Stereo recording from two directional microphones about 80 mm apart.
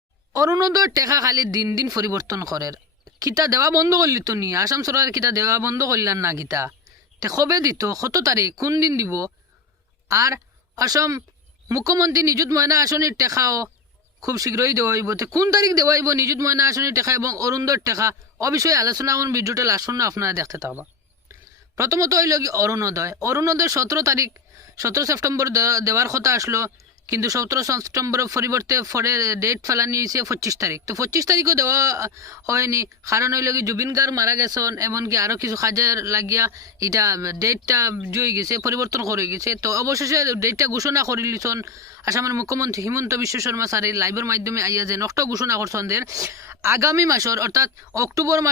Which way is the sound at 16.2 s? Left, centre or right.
Right.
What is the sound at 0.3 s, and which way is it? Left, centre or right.
A man's voice, right.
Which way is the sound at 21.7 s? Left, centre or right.
Right.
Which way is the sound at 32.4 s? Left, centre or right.
Right.